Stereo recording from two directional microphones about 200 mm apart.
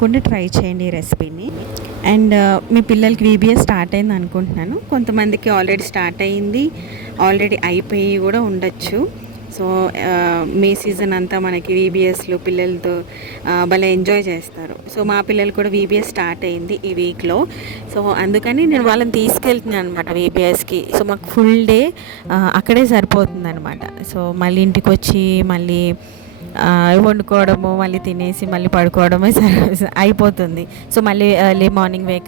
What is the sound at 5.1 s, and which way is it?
Speech, 55° right (ahead or behind).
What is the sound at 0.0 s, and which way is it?
A woman's voice, 65° right (ahead or behind).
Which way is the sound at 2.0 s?
65° right (ahead or behind).